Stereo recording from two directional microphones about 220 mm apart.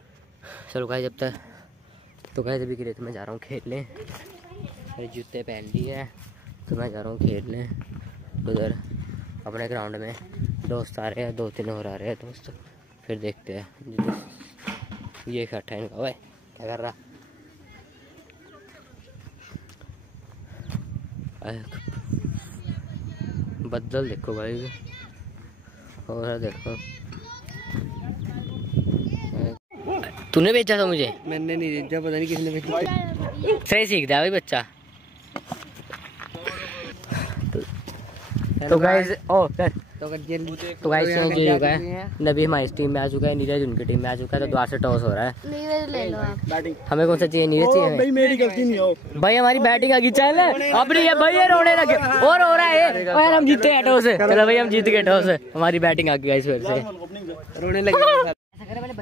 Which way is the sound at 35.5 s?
5° left (ahead or behind).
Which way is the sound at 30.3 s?
Centre (ahead or behind).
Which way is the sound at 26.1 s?
15° left (ahead or behind).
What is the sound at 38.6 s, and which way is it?
Speech, 5° left (ahead or behind).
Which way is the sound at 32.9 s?
15° right (ahead or behind).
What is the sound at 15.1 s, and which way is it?
Speech, 5° right (ahead or behind).